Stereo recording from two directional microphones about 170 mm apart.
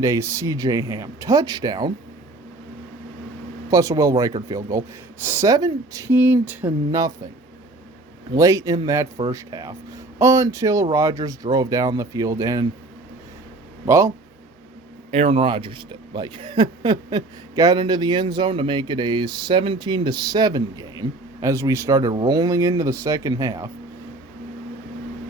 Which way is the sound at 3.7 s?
20° right (ahead or behind).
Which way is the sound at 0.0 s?
15° right (ahead or behind).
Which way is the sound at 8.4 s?
20° right (ahead or behind).